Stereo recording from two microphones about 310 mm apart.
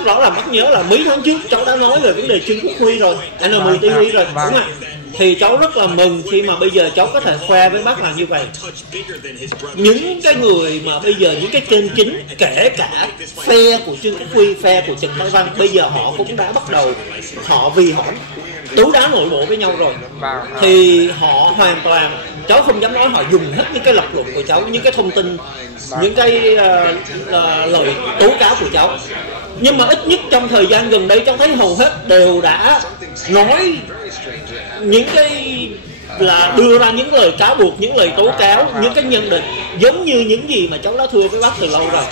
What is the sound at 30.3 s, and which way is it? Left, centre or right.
A man's voice, right.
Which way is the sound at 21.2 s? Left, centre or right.
Right.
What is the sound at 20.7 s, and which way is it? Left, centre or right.
A man's voice, right.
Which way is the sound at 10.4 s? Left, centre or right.
Right.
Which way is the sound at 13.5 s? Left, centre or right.
Right.